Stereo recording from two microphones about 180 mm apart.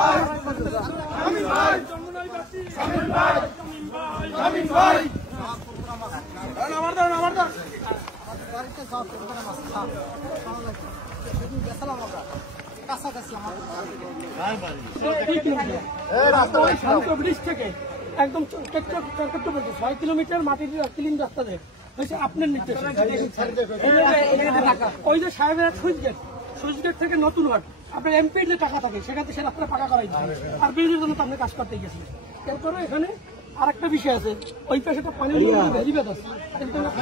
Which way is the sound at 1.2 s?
5° right (ahead or behind).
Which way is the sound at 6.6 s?
Centre (ahead or behind).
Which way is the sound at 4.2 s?
Centre (ahead or behind).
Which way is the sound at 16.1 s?
20° left (ahead or behind).